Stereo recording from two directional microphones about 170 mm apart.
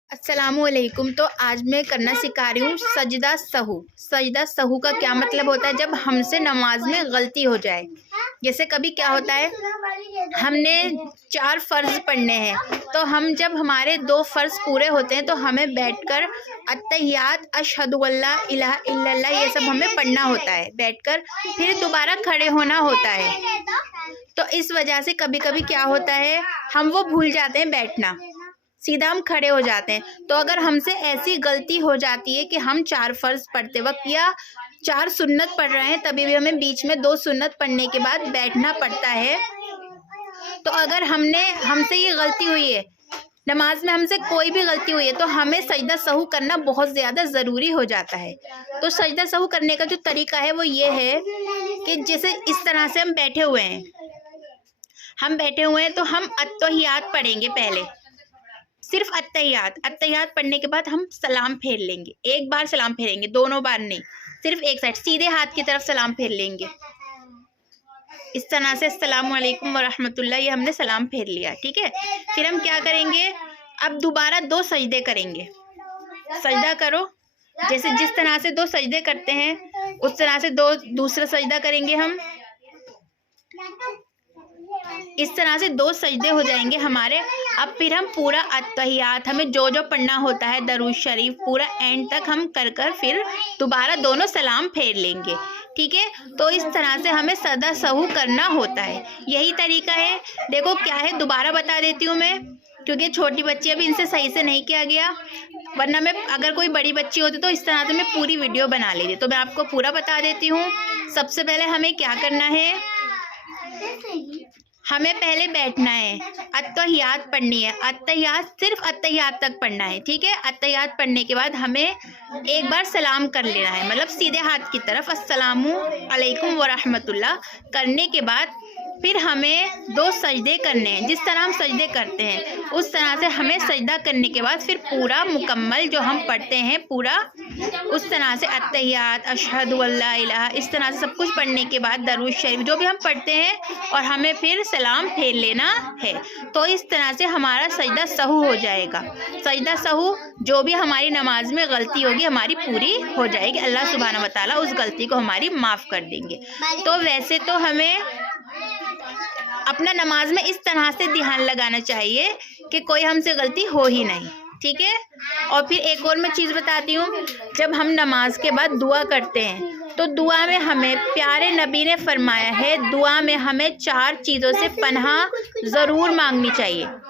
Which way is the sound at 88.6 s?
15° left (ahead or behind).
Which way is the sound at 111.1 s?
15° left (ahead or behind).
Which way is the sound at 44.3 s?
15° left (ahead or behind).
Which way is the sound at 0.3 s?
15° left (ahead or behind).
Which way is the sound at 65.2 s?
5° left (ahead or behind).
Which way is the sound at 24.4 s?
10° left (ahead or behind).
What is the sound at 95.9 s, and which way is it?
A woman's voice, 15° left (ahead or behind).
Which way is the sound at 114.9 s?
15° left (ahead or behind).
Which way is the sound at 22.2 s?
10° left (ahead or behind).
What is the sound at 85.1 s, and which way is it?
A woman's voice, 10° left (ahead or behind).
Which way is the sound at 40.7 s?
15° left (ahead or behind).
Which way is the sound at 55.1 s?
15° left (ahead or behind).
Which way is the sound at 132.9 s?
15° left (ahead or behind).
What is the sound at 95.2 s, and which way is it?
A child's voice, 25° right (ahead or behind).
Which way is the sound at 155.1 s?
5° left (ahead or behind).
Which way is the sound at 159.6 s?
5° left (ahead or behind).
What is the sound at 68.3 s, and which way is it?
A woman's voice, 5° left (ahead or behind).